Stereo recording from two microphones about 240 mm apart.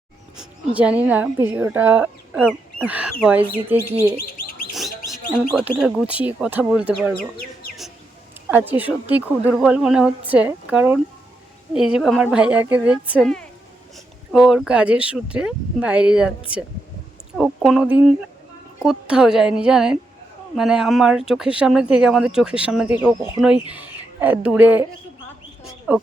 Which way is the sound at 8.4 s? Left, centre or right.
Centre.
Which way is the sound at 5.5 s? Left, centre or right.
Centre.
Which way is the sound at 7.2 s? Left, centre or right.
Left.